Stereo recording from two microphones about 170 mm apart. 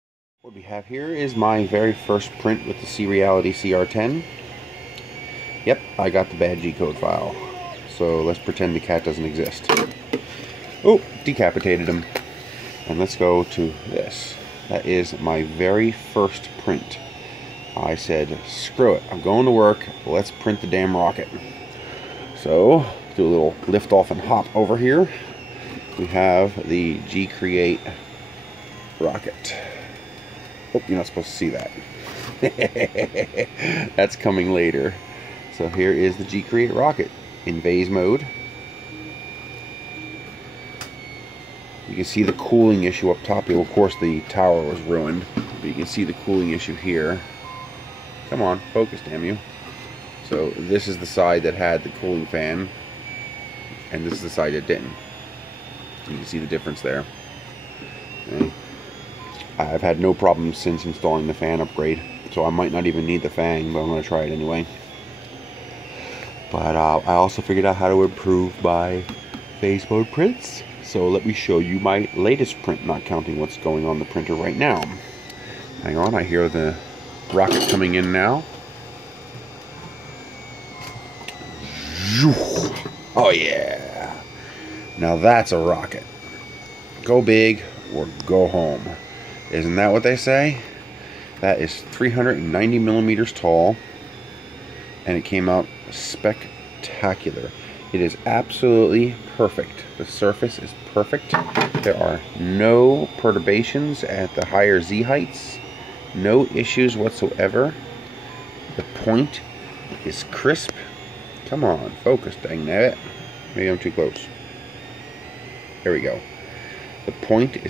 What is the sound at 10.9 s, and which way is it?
Speech, 5° right (ahead or behind).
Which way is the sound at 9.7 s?
35° right (ahead or behind).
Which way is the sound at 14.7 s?
Centre (ahead or behind).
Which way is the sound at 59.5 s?
5° left (ahead or behind).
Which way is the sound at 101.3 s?
20° left (ahead or behind).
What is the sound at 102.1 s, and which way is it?
Speech, 5° right (ahead or behind).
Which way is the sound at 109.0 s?
5° right (ahead or behind).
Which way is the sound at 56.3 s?
Centre (ahead or behind).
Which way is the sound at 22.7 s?
35° left (ahead or behind).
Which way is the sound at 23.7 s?
45° left (ahead or behind).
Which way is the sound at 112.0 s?
Centre (ahead or behind).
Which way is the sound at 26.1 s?
Centre (ahead or behind).